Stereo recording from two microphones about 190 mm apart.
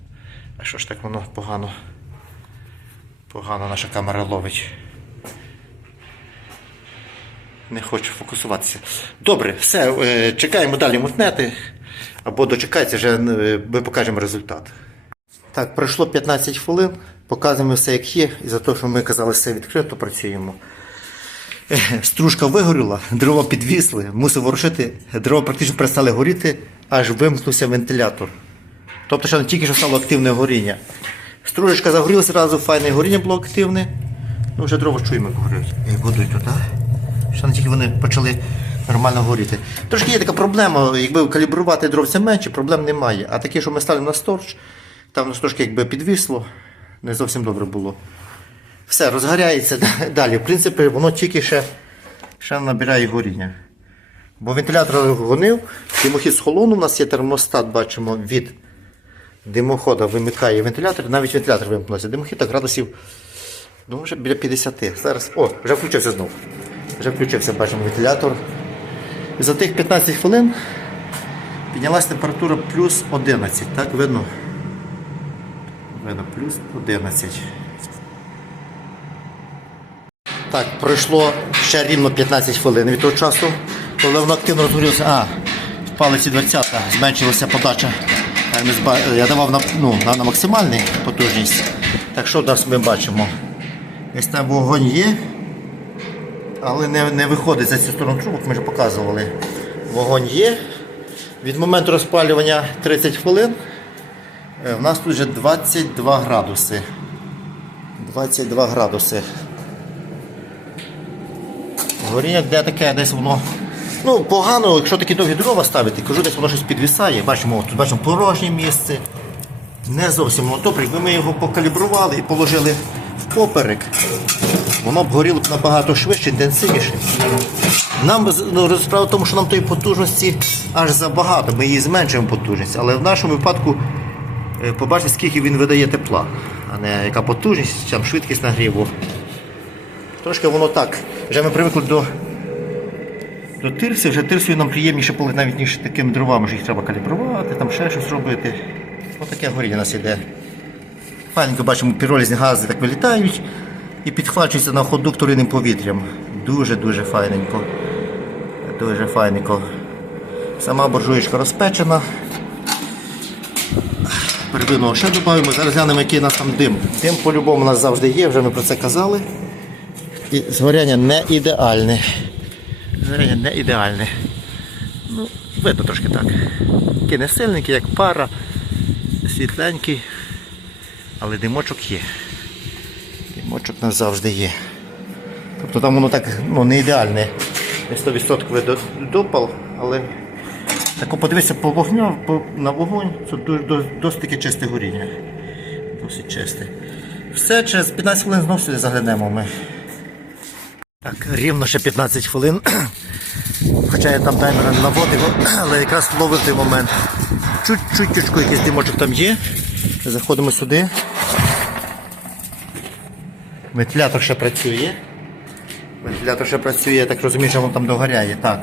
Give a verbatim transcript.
А що ж так воно погано, погано наша камера ловить. Не хоче фокусуватися. Добре, все, чекаємо далі мутнети. Або дочекайте, вже ми покажемо результат. Так, пройшло п'ятнадцять хвилин. Показуємо все як є. І за те, що ми казали, все відкрито працюємо. Стружка вигоріла, дрова підвісли, мусив ворушити, дрова практично перестали горіти, аж вимкнувся вентилятор. Тобто, що тільки що стало активне горіння. Стружечка загорілася, одразу файне горіння було активне. Ну, вже дрова чуємо, як горять. Будуть тут, так? Що тільки вони почали нормально горіти. Трошки є така проблема, якби калібрувати дровця менше, проблем немає. А таке, що ми ставимо на сторч, там трошки якби підвісло, не зовсім добре було. Все, розгоряється далі. В принципі, воно тільки ще, ще набирає горіння. Бо вентилятор гонив, димохід схолонув, у нас є термостат, бачимо, від димохода вимикає вентилятор, навіть вентилятор вимкнувся. Димохід так градусів, ну, вже біля п'ятдесят. Зараз, о, вже включився знову. Вже включився, бачимо, вентилятор. І за тих п'ятнадцять хвилин піднялася температура плюс одинадцять, так, видно? Видно, плюс одинадцять. Так, пройшло ще рівно п'ятнадцять хвилин від того часу, коли воно активно розгорілося. А, впали ці дверцята, зменшилася подача. Я давав на, ну, на, на максимальну потужність. Так що зараз ми бачимо? Ось там вогонь є, але не, не виходить за цю сторону трубок, ми вже показували. Вогонь є. Від моменту розпалювання тридцять хвилин. У нас тут вже двадцять два градуси. двадцять два градуси. Горіння де таке, десь воно, ну погано, якщо такі довгі дрова ставити, кажу, десь воно щось підвисає. Бачимо, тут бачимо порожнє місце. Не зовсім воно добре. Якби ми його покалібрували і положили впоперек, воно б горіло б набагато швидше, інтенсивніше. Нам, ну, справа в тому, що нам тої потужності аж забагато, ми її зменшуємо потужність, але в нашому випадку побачите, скільки він видає тепла, а не яка потужність, там швидкість нагріву. Трошки воно так. Вже ми привикли до, до тирси, вже тирсою нам приємніше палити навіть ніж такими дровами, що їх треба калібрувати, там ще щось робити. Ось таке горіння у нас йде. Файненько бачимо, піролізні гази так вилітають і підхвачуються на ходу вторинним повітрям. Дуже-дуже файненько. Дуже файненько. Сама буржуєчка розпечена. Первинного ще додаємо. Зараз глянемо, який у нас там дим. Дим по-любому у нас завжди є, вже ми про це казали. І згоряння не ідеальне. Згоряння не ідеальне. Ну, видно трошки так. Такий не сильненький, як пара, світленький, але димочок є. Димочок у нас завжди є. Тобто там воно так, ну, не ідеальне. Не сто відсотків допал, але так подивитися по вогню, по, на вогонь, це досить таке чисте горіння. Досить чисте. Все, через п'ятнадцять хвилин знову сюди заглянемо ми. Так, рівно ще п'ятнадцять хвилин, хоча я там таймера не наводив, але якраз ловив той момент. Чуть-чуть якийсь димочок там є. Заходимо сюди. Вентилятор ще працює. Вентилятор ще працює, я так розумію, що воно там догоряє. Так.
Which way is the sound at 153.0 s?
Centre (ahead or behind).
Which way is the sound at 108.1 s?
20° left (ahead or behind).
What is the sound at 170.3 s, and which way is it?
Speech, 20° left (ahead or behind).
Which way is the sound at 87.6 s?
5° left (ahead or behind).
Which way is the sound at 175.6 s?
Centre (ahead or behind).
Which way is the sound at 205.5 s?
15° left (ahead or behind).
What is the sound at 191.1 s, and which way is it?
A man's voice, 10° left (ahead or behind).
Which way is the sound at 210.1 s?
20° left (ahead or behind).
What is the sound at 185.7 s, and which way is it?
A man's voice, 15° left (ahead or behind).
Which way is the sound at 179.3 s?
Centre (ahead or behind).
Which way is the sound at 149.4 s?
10° left (ahead or behind).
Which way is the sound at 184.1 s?
20° left (ahead or behind).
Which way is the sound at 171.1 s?
25° left (ahead or behind).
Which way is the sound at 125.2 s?
15° left (ahead or behind).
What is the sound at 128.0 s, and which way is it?
Speech, 15° left (ahead or behind).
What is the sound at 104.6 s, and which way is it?
A man's voice, centre (ahead or behind).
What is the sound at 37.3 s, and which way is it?
A man's voice, 5° left (ahead or behind).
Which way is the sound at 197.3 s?
10° left (ahead or behind).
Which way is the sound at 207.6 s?
20° left (ahead or behind).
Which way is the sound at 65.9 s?
10° left (ahead or behind).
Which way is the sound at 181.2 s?
5° left (ahead or behind).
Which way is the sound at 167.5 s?
10° left (ahead or behind).